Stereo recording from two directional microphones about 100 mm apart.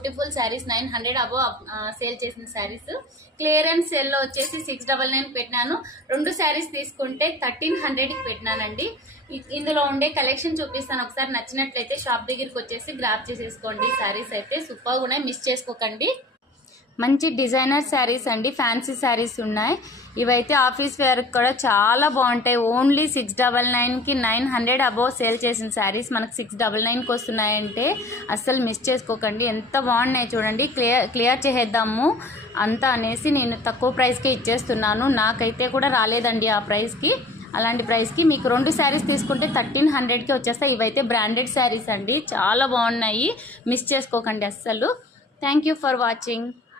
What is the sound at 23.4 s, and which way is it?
A woman's voice, 20° left (ahead or behind).